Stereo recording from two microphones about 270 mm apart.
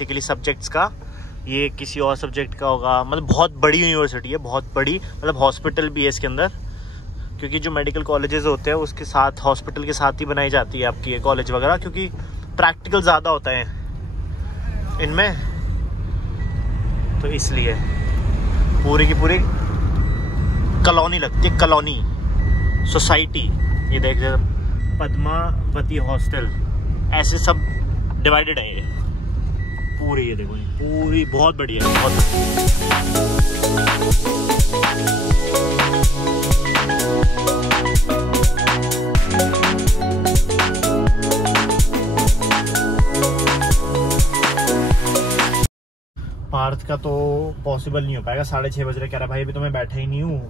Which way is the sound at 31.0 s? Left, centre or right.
Left.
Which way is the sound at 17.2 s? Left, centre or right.
Centre.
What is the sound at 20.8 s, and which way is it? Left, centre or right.
Speech, centre.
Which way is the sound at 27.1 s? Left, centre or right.
Centre.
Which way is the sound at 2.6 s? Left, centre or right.
Centre.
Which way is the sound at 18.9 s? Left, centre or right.
Centre.